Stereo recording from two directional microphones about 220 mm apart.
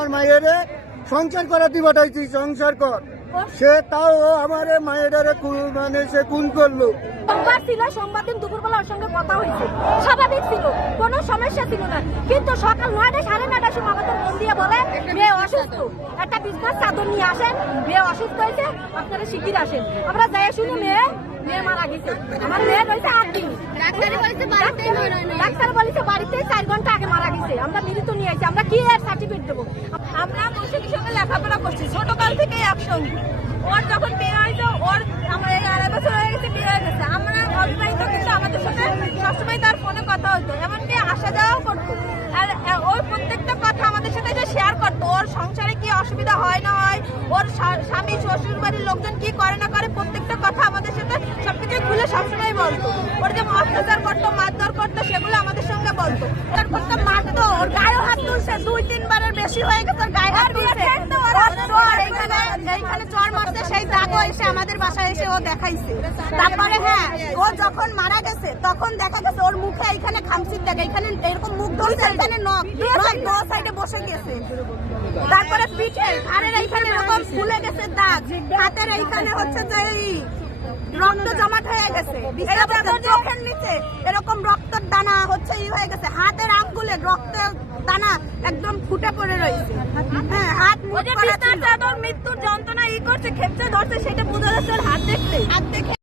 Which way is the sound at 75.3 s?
10° left (ahead or behind).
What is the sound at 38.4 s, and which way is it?
Vehicle, 5° left (ahead or behind).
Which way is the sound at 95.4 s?
25° left (ahead or behind).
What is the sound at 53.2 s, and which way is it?
Vehicle, centre (ahead or behind).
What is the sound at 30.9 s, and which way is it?
Speech, centre (ahead or behind).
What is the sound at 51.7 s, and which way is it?
Hubbub, centre (ahead or behind).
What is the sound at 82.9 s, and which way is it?
Speech, 10° right (ahead or behind).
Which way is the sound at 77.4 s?
5° left (ahead or behind).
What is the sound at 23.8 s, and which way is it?
Speech, 50° right (ahead or behind).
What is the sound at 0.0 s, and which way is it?
A man's voice, 15° left (ahead or behind).